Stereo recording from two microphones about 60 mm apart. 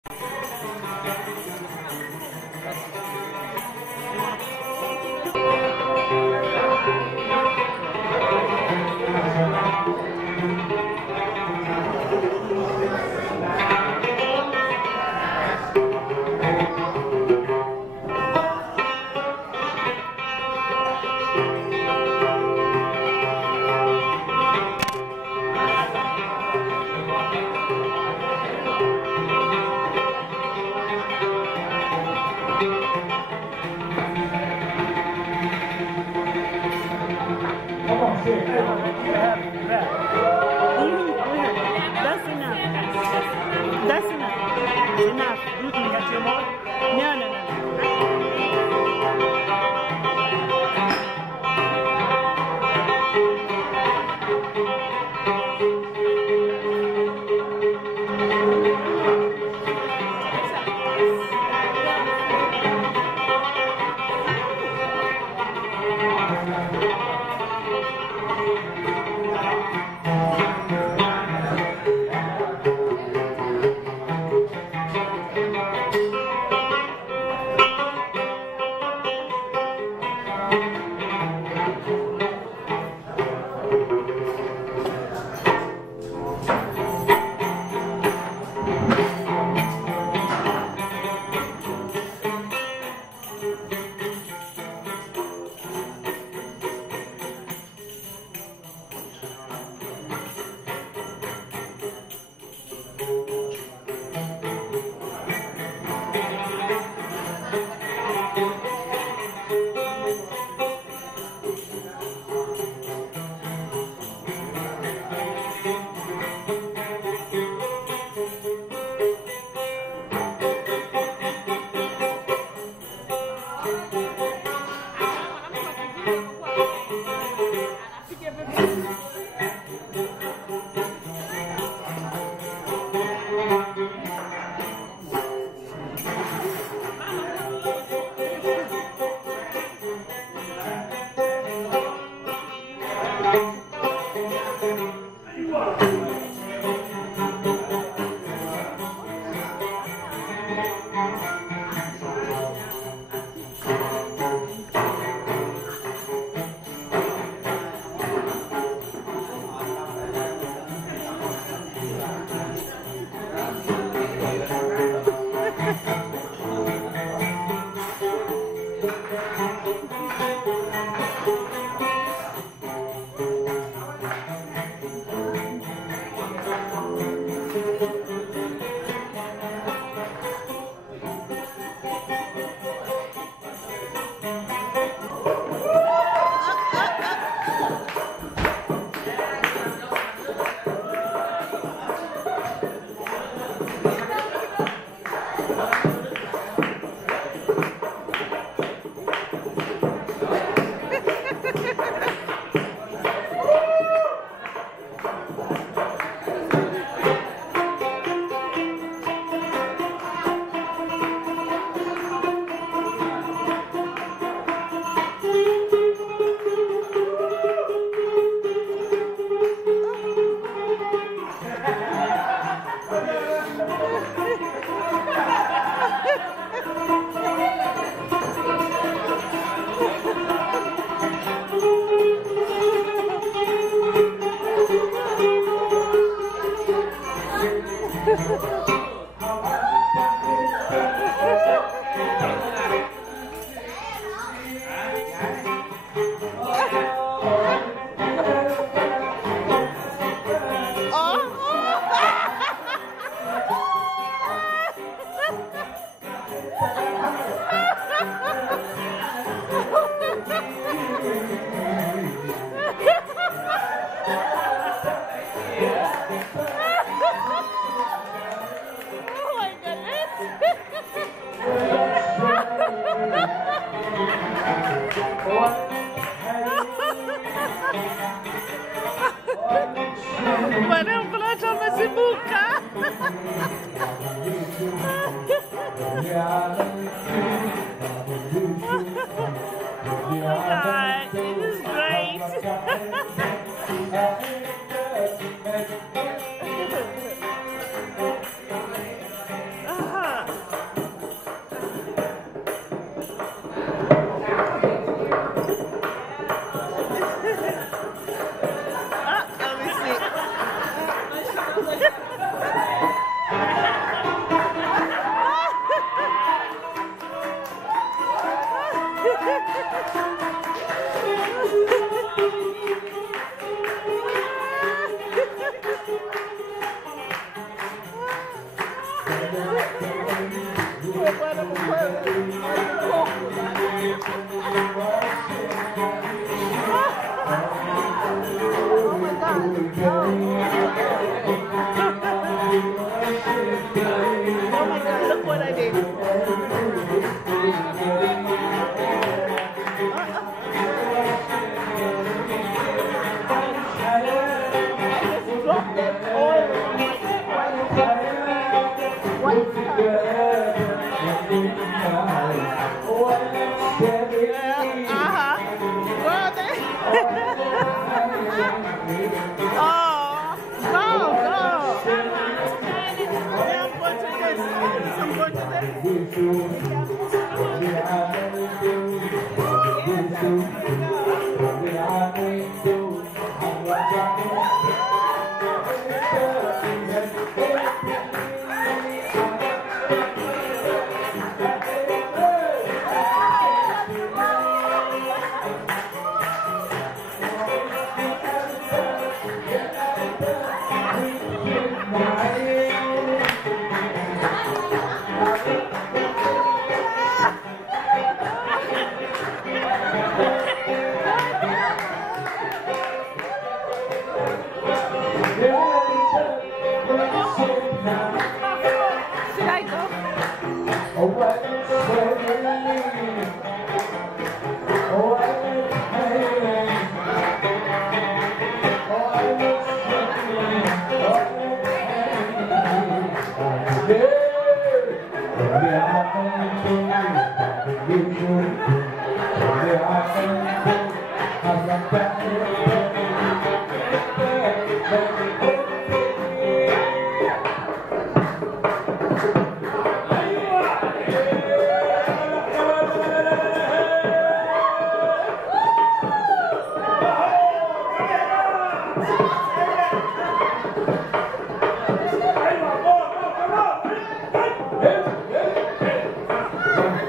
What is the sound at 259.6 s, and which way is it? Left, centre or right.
Jingle bell, left.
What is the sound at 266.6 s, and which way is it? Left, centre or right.
Music, left.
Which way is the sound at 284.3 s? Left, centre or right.
Centre.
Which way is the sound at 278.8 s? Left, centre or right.
Centre.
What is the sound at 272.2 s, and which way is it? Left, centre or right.
Snicker, left.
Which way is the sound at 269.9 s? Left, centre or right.
Left.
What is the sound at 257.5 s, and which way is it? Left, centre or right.
Music, left.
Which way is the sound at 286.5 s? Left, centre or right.
Centre.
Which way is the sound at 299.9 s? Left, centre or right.
Centre.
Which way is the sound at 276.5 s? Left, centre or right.
Centre.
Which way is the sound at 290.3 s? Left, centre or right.
Centre.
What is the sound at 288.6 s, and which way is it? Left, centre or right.
Music, centre.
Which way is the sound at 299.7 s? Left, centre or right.
Left.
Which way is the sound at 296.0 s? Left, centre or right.
Centre.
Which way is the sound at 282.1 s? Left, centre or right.
Centre.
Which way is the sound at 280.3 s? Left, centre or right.
Centre.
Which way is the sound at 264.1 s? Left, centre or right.
Right.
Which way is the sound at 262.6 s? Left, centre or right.
Left.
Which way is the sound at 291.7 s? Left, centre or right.
Centre.